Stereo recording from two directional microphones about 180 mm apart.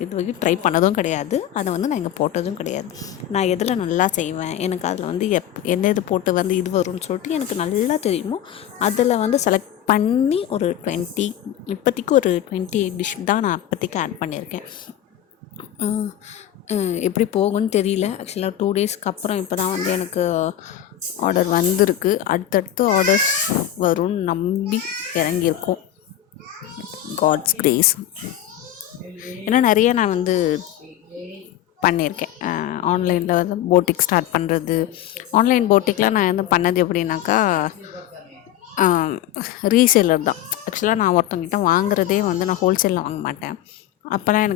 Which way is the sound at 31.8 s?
50° left (ahead or behind).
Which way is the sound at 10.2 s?
35° left (ahead or behind).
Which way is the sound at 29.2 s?
45° left (ahead or behind).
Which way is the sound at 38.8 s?
45° left (ahead or behind).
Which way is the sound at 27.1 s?
50° left (ahead or behind).